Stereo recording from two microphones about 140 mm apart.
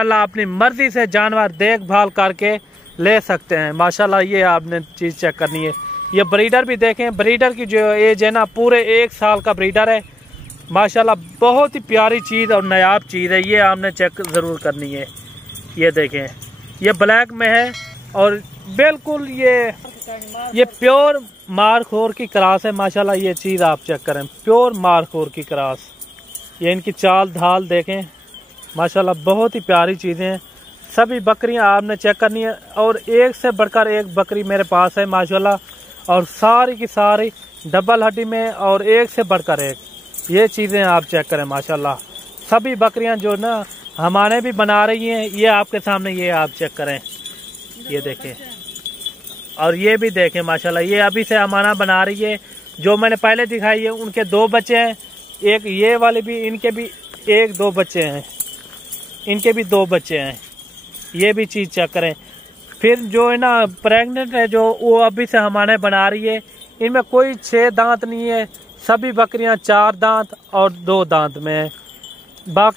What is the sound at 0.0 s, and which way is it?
Speech, 5° right (ahead or behind).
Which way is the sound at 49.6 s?
Centre (ahead or behind).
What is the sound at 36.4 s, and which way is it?
Speech, 15° right (ahead or behind).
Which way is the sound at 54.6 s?
5° right (ahead or behind).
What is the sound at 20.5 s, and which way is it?
Speech, centre (ahead or behind).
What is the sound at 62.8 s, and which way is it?
Speech, 15° right (ahead or behind).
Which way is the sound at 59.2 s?
15° right (ahead or behind).